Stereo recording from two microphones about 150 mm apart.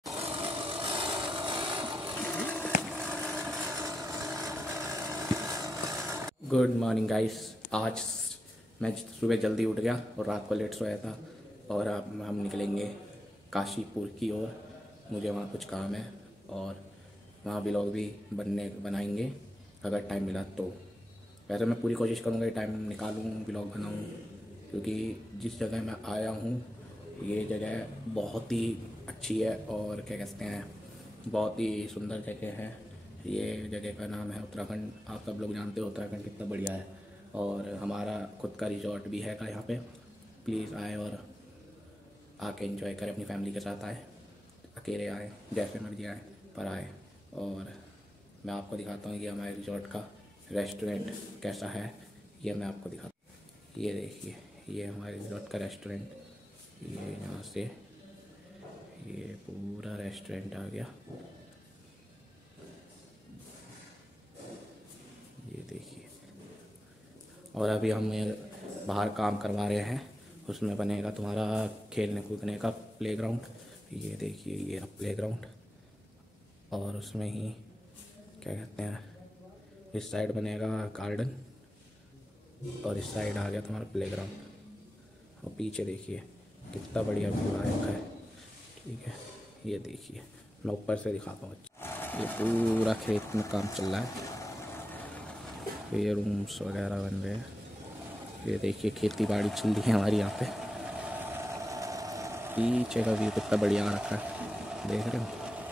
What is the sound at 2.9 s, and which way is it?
Vehicle, 5° left (ahead or behind).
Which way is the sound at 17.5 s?
Centre (ahead or behind).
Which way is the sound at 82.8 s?
Centre (ahead or behind).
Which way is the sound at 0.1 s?
40° right (ahead or behind).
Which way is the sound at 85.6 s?
5° left (ahead or behind).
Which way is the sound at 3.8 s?
25° right (ahead or behind).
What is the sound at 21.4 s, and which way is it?
Speech, centre (ahead or behind).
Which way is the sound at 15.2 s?
Centre (ahead or behind).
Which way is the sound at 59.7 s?
Centre (ahead or behind).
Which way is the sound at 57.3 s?
Centre (ahead or behind).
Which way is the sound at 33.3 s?
Centre (ahead or behind).